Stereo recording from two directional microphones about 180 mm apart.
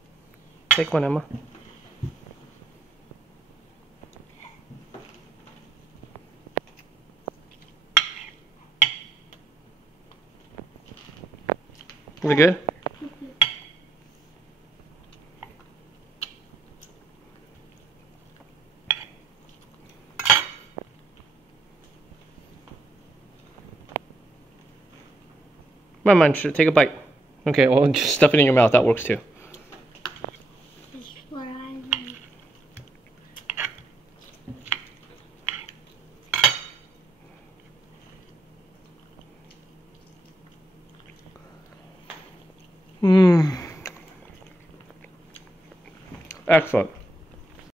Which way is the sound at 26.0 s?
5° left (ahead or behind).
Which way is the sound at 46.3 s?
10° left (ahead or behind).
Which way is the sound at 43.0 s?
25° left (ahead or behind).